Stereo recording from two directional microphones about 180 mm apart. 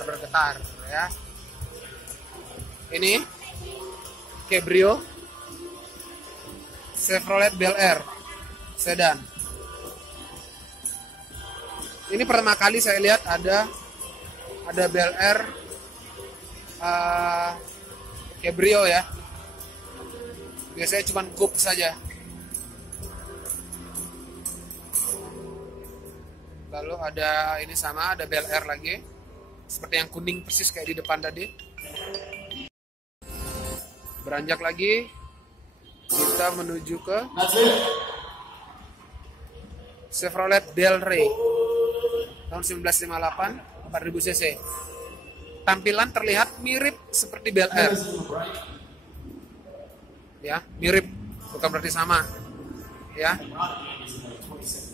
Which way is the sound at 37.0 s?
5° left (ahead or behind).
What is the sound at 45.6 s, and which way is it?
A man's voice, centre (ahead or behind).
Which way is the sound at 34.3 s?
5° left (ahead or behind).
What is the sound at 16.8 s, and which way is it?
Speech, 5° right (ahead or behind).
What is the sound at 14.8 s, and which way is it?
A man's voice, 10° right (ahead or behind).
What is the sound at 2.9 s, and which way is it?
Speech, centre (ahead or behind).